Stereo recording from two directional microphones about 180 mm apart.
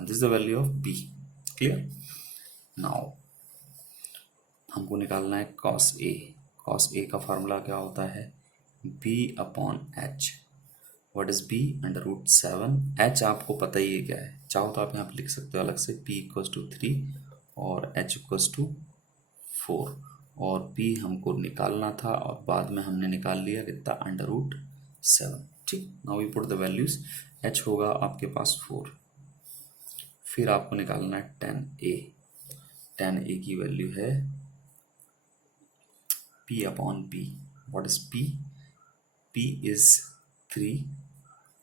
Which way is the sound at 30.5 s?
50° right (ahead or behind).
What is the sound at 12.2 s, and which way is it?
Speech, 50° right (ahead or behind).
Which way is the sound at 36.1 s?
45° right (ahead or behind).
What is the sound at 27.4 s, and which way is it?
Speech, 50° right (ahead or behind).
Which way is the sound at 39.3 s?
50° right (ahead or behind).